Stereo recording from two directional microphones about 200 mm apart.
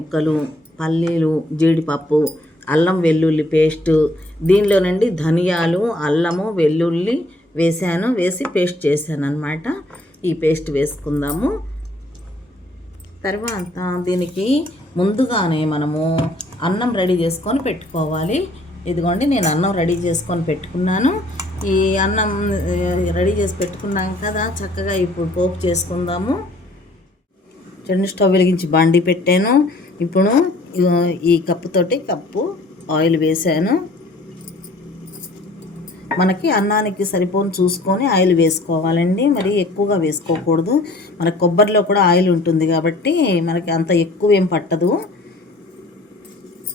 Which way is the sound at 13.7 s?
15° left (ahead or behind).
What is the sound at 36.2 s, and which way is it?
A woman's voice, 55° left (ahead or behind).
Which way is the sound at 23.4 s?
40° left (ahead or behind).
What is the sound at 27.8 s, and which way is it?
Speech, 55° left (ahead or behind).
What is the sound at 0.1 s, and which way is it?
Speech, centre (ahead or behind).